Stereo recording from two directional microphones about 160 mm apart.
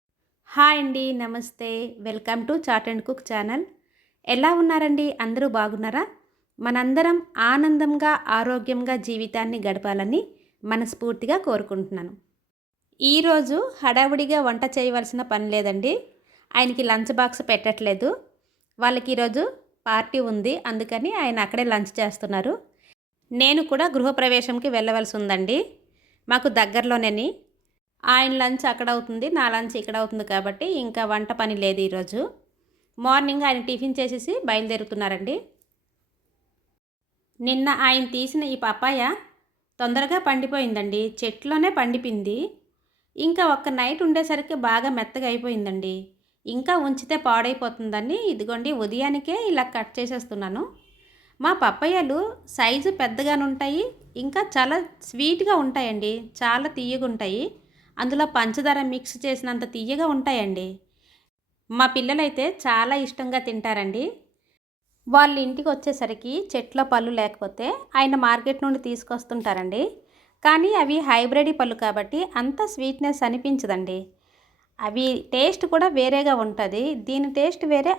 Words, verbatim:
Hi అండి, నమస్తే. Welcome to chat and cook channel. ఎలా ఉన్నారండి? అందరూ బాగున్నారా? మనందరం ఆనందంగా ఆరోగ్యంగా జీవితాన్ని గడపాలని మనస్ఫూర్తిగా కోరుకుంటున్నాను. ఈరోజు హడావుడిగా వంట చేయవలసిన పని లేదండి. ఆయనకి లంచ్ బాక్స్ పెట్టట్లేదు. వాళ్ళకి ఈరోజు పార్టీ ఉంది, అందుకని ఆయన అక్కడే లంచ్ చేస్తున్నారు. నేను కూడా గృహప్రవేశంకి వెళ్ళవలసి ఉందండి. మాకు దగ్గరలోనే. ఆయన లంచ్ అక్కడ అవుతుంది, నా లంచ్ ఇక్కడ అవుతుంది, కాబట్టి ఇంకా వంట పని లేదు ఈరోజు. మార్నింగ్ ఆయన టిఫిన్ చేసేసి బయలుదేరుతున్నారండి. నిన్న ఆయన తీసిన ఈ పపాయ తొందరగా పండిపోయిందండి. చెట్లోనే పండిపోయింది. ఇంకా ఒక్క నైట్ ఉండేసరికి బాగా మెత్తగా అయిపోయిందండి. ఇంకా ఉంచితే పాడైపోతుందని ఇదిగోండి ఉదయానికే ఇలా కట్ చేసేస్తున్నాను. మా పపాయలు సైజు పెద్దగానుంటాయి, ఇంకా చాలా స్వీట్గా ఉంటాయండి. చాలా తీయగా ఉంటాయి. అందులో పంచదార మిక్స్ చేసినంత తీయగా ఉంటాయండి. మా పిల్లలైతే చాలా ఇష్టంగా తింటారండి. వాళ్ళ ఇంటికి వచ్చేసరికి చెట్లో పళ్ళు లేకపోతే ఆయన మార్కెట్ నుండి తీసుకొస్తుంటారండి. కానీ అవి హైబ్రిడ్ పళ్ళు కాబట్టి అంత స్వీట్నెస్ అనిపించదండి. అవి టేస్ట్ కూడా వేరేగా ఉంటుంది. దీని టేస్ట్ వేరే,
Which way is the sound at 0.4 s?
10° right (ahead or behind).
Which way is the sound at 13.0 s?
20° right (ahead or behind).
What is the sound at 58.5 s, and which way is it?
A woman's voice, centre (ahead or behind).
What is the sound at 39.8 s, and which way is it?
A woman's voice, 10° right (ahead or behind).